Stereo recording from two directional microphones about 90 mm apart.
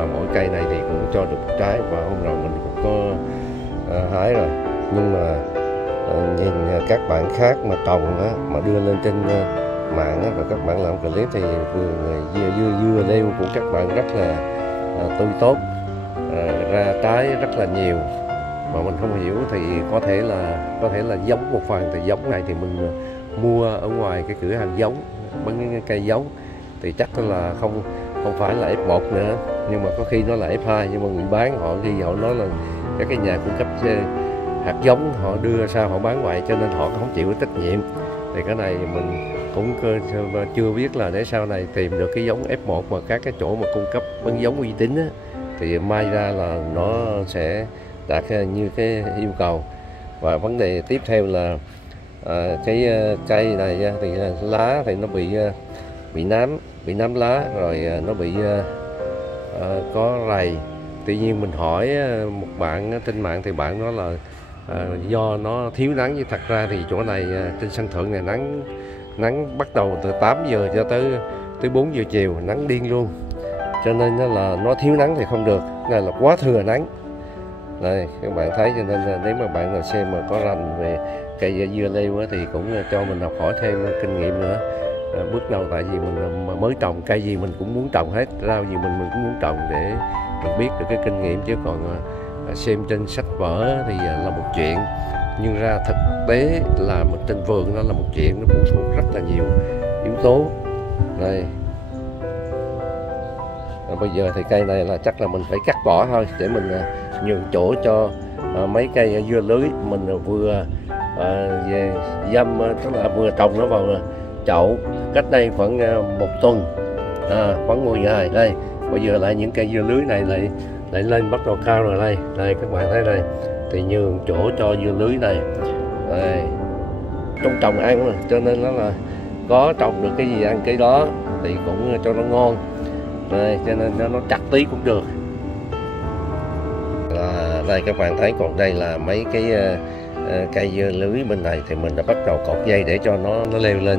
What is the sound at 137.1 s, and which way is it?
Speech, 5° right (ahead or behind).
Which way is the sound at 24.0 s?
30° right (ahead or behind).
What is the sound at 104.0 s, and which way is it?
Speech, 20° right (ahead or behind).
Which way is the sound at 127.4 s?
20° right (ahead or behind).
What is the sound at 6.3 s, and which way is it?
Speech, 30° right (ahead or behind).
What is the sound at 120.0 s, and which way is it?
Speech, 10° right (ahead or behind).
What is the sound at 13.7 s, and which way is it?
Speech, 15° right (ahead or behind).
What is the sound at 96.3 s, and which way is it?
Speech, 5° right (ahead or behind).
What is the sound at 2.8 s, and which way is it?
Speech, 15° right (ahead or behind).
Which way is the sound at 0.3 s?
10° right (ahead or behind).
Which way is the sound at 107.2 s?
5° right (ahead or behind).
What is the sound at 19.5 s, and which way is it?
Speech, 25° right (ahead or behind).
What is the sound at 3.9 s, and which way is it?
Speech, 25° right (ahead or behind).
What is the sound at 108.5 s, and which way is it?
Speech, 15° right (ahead or behind).